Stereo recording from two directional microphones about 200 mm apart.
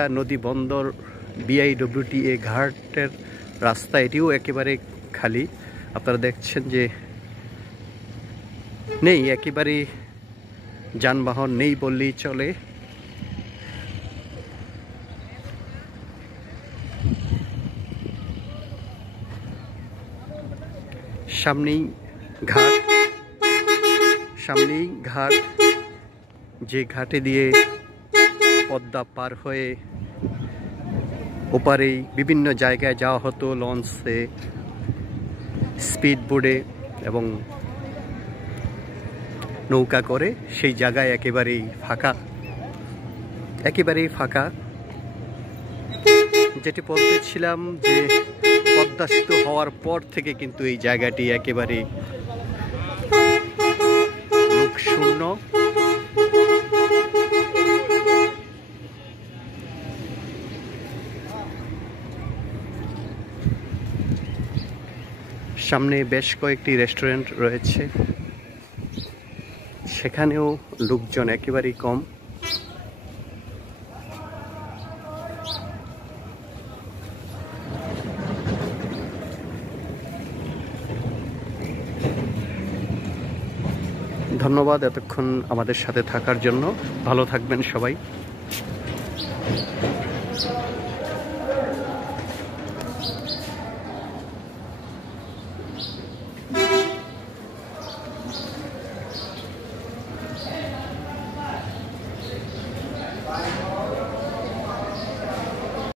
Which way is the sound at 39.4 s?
10° right (ahead or behind).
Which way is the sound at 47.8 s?
65° right (ahead or behind).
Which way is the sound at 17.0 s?
25° right (ahead or behind).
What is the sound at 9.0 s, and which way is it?
Speech, 10° right (ahead or behind).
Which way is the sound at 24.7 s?
15° right (ahead or behind).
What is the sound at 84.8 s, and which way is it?
Speech, 10° right (ahead or behind).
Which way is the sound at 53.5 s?
10° left (ahead or behind).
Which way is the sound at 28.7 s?
10° right (ahead or behind).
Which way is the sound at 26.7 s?
10° right (ahead or behind).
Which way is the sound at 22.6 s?
60° right (ahead or behind).